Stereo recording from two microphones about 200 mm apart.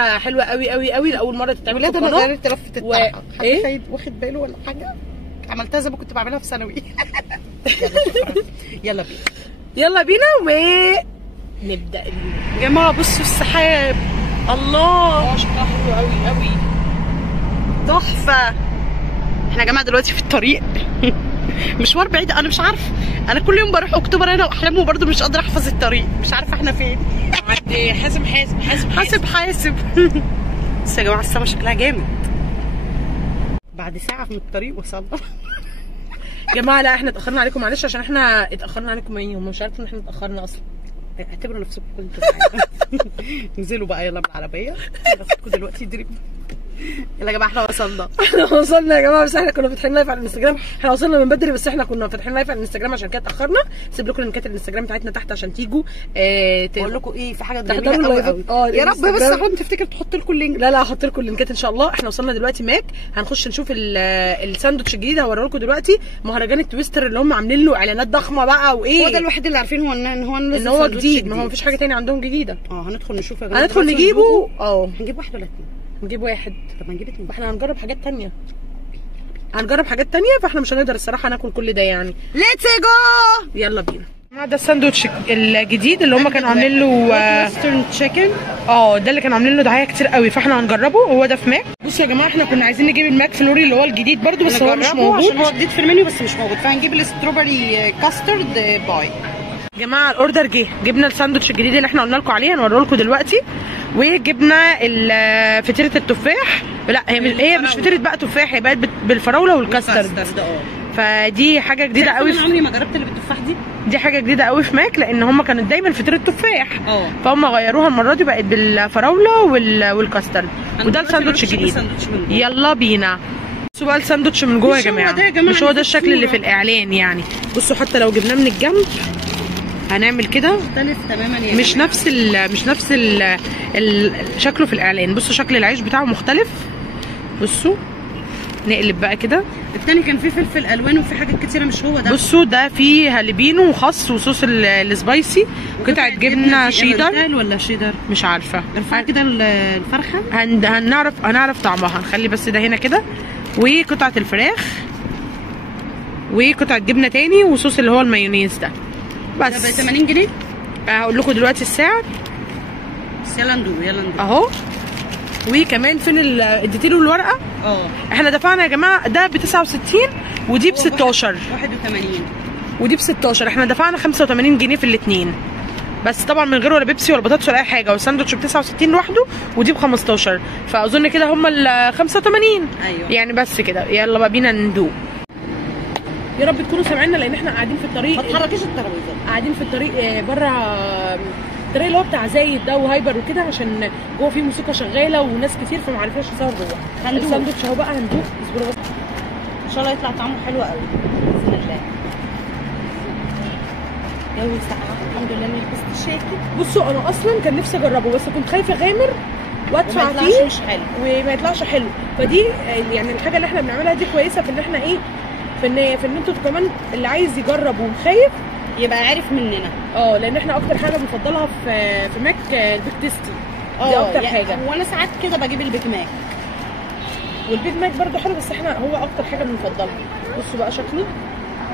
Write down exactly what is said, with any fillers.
حلوه قوي قوي قوي لاول مره تتعمل في القناه. ولاد انا غيرت لفه الطرحه، حد ايه؟ واخد باله ولا حاجه؟ عملتها زي ما كنت بعملها في ثانوي. يلا بينا يلا بينا ونبدا اليوم. يا جماعه بصوا السحاب، الله شكلها حلو قوي قوي، تحفه. احنا يا جماعه دلوقتي في الطريق مشوار بعيد، انا مش عارفه، انا كل يوم بروح اكتوبر انا واحلام وبرده مش قادره احفظ الطريق، مش عارفه احنا فين. عند حاسب حاسب حاسب حاسب حاسب. بس يا جماعه السما شكلها جامد. بعد ساعه من الطريق وصلنا. يا جماعه لا احنا اتاخرنا عليكم، معلش عشان احنا اتاخرنا عليكم ايه، هم مش عارفين ان احنا اتاخرنا اصلا. اعتبروا نفسكم كنتوا معانا. انزلوا بقى يلا بالعربيه، ناخدكم دلوقتي دريب. يلا يا جماعه احنا وصلنا. احنا وصلنا يا جماعه، بس احنا كنا فاتحين لايف على الانستجرام، احنا وصلنا من بدري بس احنا كنا فاتحين لايف على الانستجرام عشان كده اتاخرنا. سيب لكم لينكات الانستجرام بتاعتنا تحت عشان تيجوا اه اقول لكم ايه في حاجه جميله قوي قوي. اه يا رب بس حد تفتكر تحط لكم اللينك. لا لا هحط لكم اللينكات ان شاء الله. احنا وصلنا دلوقتي ماك، هنخش نشوف الساندوتش الجديد هوريه لكم دلوقتي. مهرجان التويستر اللي هم عاملين له اعلانات ضخمه بقى وايه، هو ده الوحيد اللي عارفين هو ان هو ان هو جديد، ما هو مفيش حاجه ثانيه عندهم جديده. اه هندخل نشوف يا جماعه، هندخل نجيبه. اه هنجيب واحد ولا اثنين؟ نجيب واحد. طب ما نجيب اتنين، احنا هنجرب حاجات تانية، هنجرب حاجات تانية، فاحنا مش هنقدر الصراحه ناكل كل ده يعني. ليتس جو، يلا بينا. ده الساندوتش الجديد اللي هم كانوا عاملين له ويسترن تشيكن، اه ده اللي كانوا عاملين له دعايه كتير قوي، فاحنا هنجربه. هو ده في ماك. بصوا يا جماعه احنا كنا عايزين نجيب الماك فلوري اللي هو الجديد برده، بس هو مش موجود عشان هو جديد في المنيو بس مش موجود، فهنجيب الستروبري كاسترد باي. يا جماعه الاوردر جه، جبنا الساندوتش الجديد اللي احنا قلنا لكم عليه هنوريه لكم دلوقتي، وجبنا فطيره التفاح. لا هي هي مش فطيره بقى تفاح، هي بقت بالفراوله والكاسترد، فدي حاجه جديده قوي. انا عمري ما جربت اللي بالتفاح دي، دي حاجه جديده قوي في ماك، لان هم كانت دايما فطيره تفاح، اه فهم غيروها المره دي بقت بالفراوله والكاسترد، وده الساندوتش الجديد. يلا بينا. بصوا بقى الساندوتش من جوه يا جماعه، مش هو ده الشكل اللي في الاعلان يعني. بصوا حتى لو جبناه من الجنب هنعمل كده مختلف تماما يعني، مش نفس ال مش نفس ال ال شكله في الاعلان. بصوا شكل العيش بتاعه مختلف. بصوا نقلب بقى كده. التاني كان فيه فلفل الوان وفي حاجات كتيره مش هو ده. بصوا ده فيه هالبينو وخس وصوص السبايسي، قطعه جبنه شيدر ولا شيدر مش عارفه. ارفع كده الفرخه هن... هنعرف هنعرف طعمها. هنخلي بس ده هنا كده، وقطعه الفراخ وقطعه جبنه تاني وصوص اللي هو المايونيز ده. بس ده ب ثمانين جنيه. هقول لكم دلوقتي السعر، بس يلا ندوق يلا ندوق اهو. وكمان فين اديتي له الورقه؟ اه احنا دفعنا يا جماعه ده ب تسعة وستين ودي ب ستاشر، واحد وثمانين ودي ب ستاشر. احنا دفعنا خمسة وثمانين جنيه في الاثنين، بس طبعا من غير ولا بيبسي ولا بطاطس ولا اي حاجه. والساندوتش ب تسعة وستين لوحده ودي ب خمستاشر، فاظن كده هم ال خمسة وثمانين. ايوه يعني بس كده. يلا بقى بينا ندوق. يا رب تكونوا سامعيننا لان احنا قاعدين في الطريق، ما تحركيش الترابيزه، قاعدين في الطريق بره الطريق اللي هو بتاع زايد ده وهايبر وكده، عشان جوه في موسيقى شغاله وناس كتير فما عرفناش نصور جوه. الساندوتش اهو بقى هندوق. اصبروا بس ان شاء الله يطلع طعمه حلو قوي باذن الله. جو ساقعه الحمد لله اني لبست شاكي. بصوا انا اصلا كان نفسي اجربه بس كنت خايفه اغامر وادفع فيه مش حلو وما يطلعش حلو، فدي يعني الحاجه اللي احنا بنعملها دي كويسه في ان احنا ايه في ان في ان انتوا كمان اللي عايز يجرب وخايف يبقى عارف مننا. اه لان احنا اكتر حاجه بنفضلها في في ماك البيك تيستي، دي اكتر حاجه. وانا ساعات كده بجيب البيج ماك، والبيج ماك برده حلو بس احنا هو اكتر حاجه بنفضلها. بصوا بقى شكله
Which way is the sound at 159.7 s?
55° left (ahead or behind).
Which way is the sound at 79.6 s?
15° right (ahead or behind).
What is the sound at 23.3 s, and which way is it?
Speech, 5° right (ahead or behind).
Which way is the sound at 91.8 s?
45° right (ahead or behind).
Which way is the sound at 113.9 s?
10° right (ahead or behind).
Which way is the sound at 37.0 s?
15° right (ahead or behind).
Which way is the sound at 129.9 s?
Centre (ahead or behind).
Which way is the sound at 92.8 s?
45° right (ahead or behind).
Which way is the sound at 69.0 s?
15° left (ahead or behind).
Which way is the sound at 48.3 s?
15° right (ahead or behind).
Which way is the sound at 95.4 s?
10° left (ahead or behind).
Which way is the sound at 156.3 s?
Centre (ahead or behind).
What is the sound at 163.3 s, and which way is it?
Speech, 50° left (ahead or behind).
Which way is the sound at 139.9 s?
55° left (ahead or behind).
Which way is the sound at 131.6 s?
Centre (ahead or behind).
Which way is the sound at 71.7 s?
20° right (ahead or behind).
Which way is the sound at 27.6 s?
40° right (ahead or behind).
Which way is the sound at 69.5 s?
15° left (ahead or behind).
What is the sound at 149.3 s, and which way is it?
Speech, 50° left (ahead or behind).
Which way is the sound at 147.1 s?
55° left (ahead or behind).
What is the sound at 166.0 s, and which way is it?
Speech, 30° left (ahead or behind).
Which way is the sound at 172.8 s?
20° left (ahead or behind).